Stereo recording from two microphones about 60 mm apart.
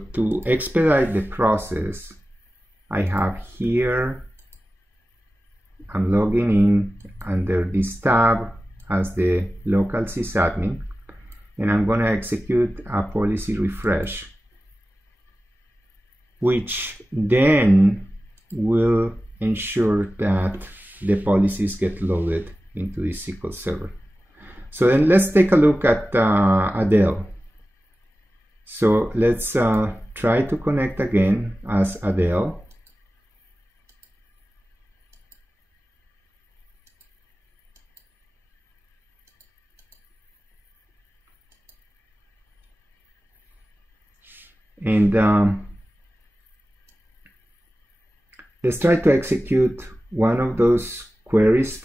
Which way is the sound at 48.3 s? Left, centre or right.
Right.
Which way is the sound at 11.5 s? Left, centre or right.
Right.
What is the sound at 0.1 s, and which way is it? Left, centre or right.
Speech, right.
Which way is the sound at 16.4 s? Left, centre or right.
Right.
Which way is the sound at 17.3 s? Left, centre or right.
Right.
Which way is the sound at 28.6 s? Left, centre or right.
Right.